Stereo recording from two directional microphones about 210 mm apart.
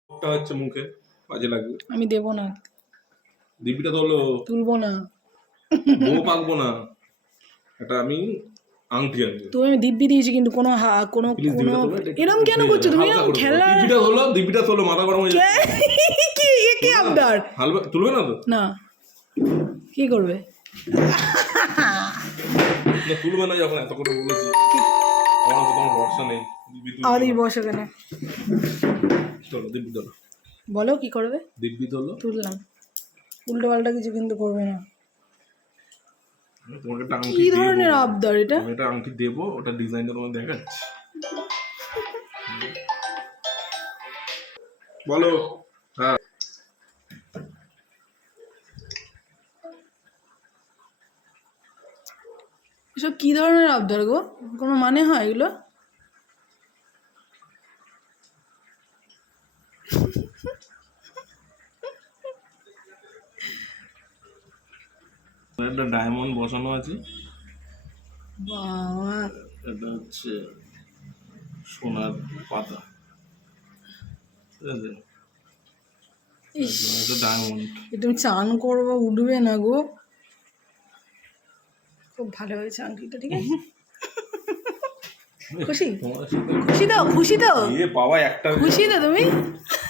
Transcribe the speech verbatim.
টা হচ্ছে মুখে কাজে লাগবে। আমি দেব না। দিবিটা তোলো। তুলবো না। বউ পাকবো না। এটা আমি আংটি আনবো। তো আমি দিব্যি দিয়েছি কিন্তু কোনো কোনো কোনো এরকম কেন করছো তুমি? এরকম খেলা। দিবিটা হলো, দিবিটা তোলো, মাথা গরম হয়ে যাবে। কি কি আবদার? হালবা তুলবে না তো? না। কি করবে? না তুলবে না যখন এত করে বলেছি। আমার তো কোনো ভরসা নেই। আরে বসে কেন? চলো দিব্যি তোলো। বলো কি করবে? দিব্যি তোলো। তুললাম। উল্টো পাল্টা কিছু কিন্তু করবে না। তোমাকে একটা আংটি, কি ধরনের আবদার এটা? আমি এটা আংটি দেব, ওটা ডিজাইনটা তোমাকে দেখাচ্ছি। বলো। হ্যাঁ এসব কি ধরনের আবদার গো? কোনো মানে হয় এগুলো? একটা ডায়মন্ড বসানো আছে। বাবা এটা হচ্ছে সোনার পাতা। ঠিক আছে, এটা ডায়মন্ড। এটা চান করবো, উঠবে না গো। খুব ভালো হয়েছে আংটিটা। ঠিক আছে, খুশি? খুশি তো? খুশি তো? এ বাবা একটা খুশি তো তুমি?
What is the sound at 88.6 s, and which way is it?
Speech, 40° left (ahead or behind).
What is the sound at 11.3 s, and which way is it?
A man's voice, 20° right (ahead or behind).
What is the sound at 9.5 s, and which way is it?
A man's voice, 30° right (ahead or behind).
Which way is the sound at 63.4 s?
25° left (ahead or behind).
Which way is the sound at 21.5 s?
5° right (ahead or behind).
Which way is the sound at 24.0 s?
45° left (ahead or behind).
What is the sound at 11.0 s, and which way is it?
A man's voice, 30° right (ahead or behind).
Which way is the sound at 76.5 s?
20° left (ahead or behind).